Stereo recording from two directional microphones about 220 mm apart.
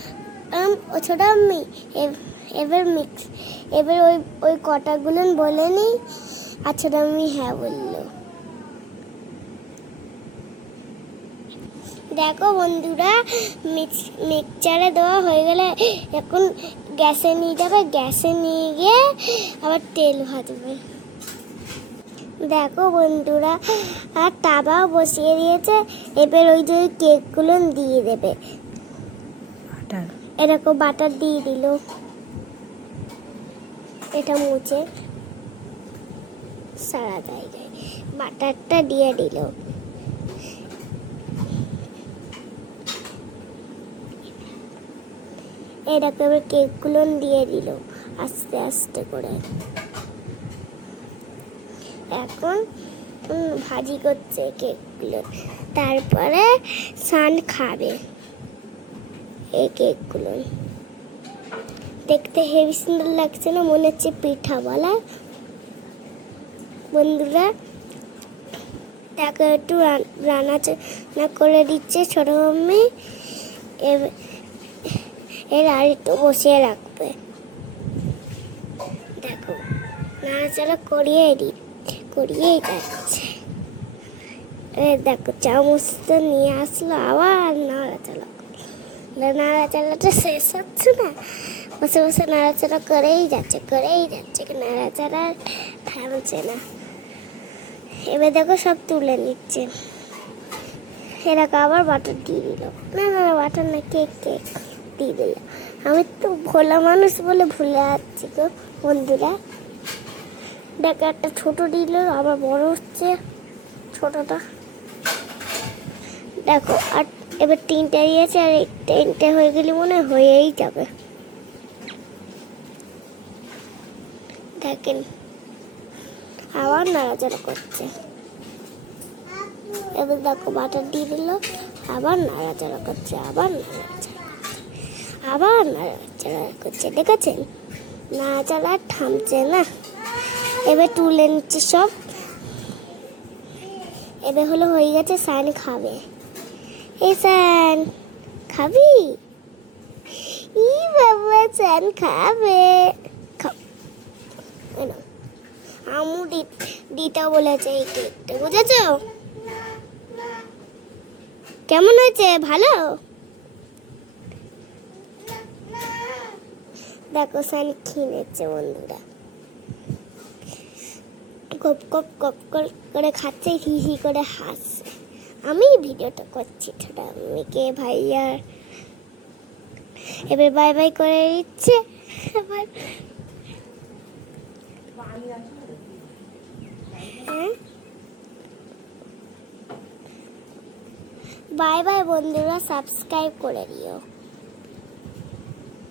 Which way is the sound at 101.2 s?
25° right (ahead or behind).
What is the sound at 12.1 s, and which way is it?
A child's voice, 20° right (ahead or behind).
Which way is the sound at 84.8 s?
40° right (ahead or behind).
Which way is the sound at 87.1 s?
35° right (ahead or behind).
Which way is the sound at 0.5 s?
15° right (ahead or behind).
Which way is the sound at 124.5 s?
30° right (ahead or behind).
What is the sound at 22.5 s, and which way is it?
A child's voice, 30° right (ahead or behind).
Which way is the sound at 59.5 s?
35° right (ahead or behind).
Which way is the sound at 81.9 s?
40° right (ahead or behind).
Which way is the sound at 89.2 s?
35° right (ahead or behind).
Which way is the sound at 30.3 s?
20° right (ahead or behind).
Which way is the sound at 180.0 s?
35° right (ahead or behind).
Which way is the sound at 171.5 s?
30° right (ahead or behind).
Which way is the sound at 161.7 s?
25° right (ahead or behind).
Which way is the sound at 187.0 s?
30° right (ahead or behind).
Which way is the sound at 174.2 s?
30° right (ahead or behind).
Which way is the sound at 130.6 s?
25° right (ahead or behind).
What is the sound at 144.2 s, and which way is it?
A woman's voice, 30° right (ahead or behind).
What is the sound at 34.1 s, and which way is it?
A child's voice, 25° right (ahead or behind).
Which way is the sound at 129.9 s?
25° right (ahead or behind).